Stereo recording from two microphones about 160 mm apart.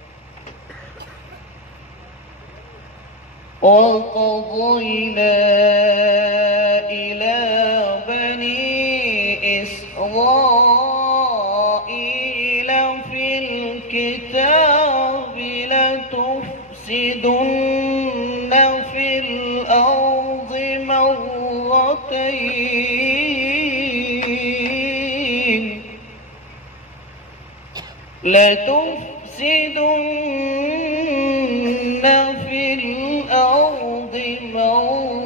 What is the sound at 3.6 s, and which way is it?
Mantra, 50° left (ahead or behind).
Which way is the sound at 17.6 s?
50° left (ahead or behind).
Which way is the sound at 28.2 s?
50° left (ahead or behind).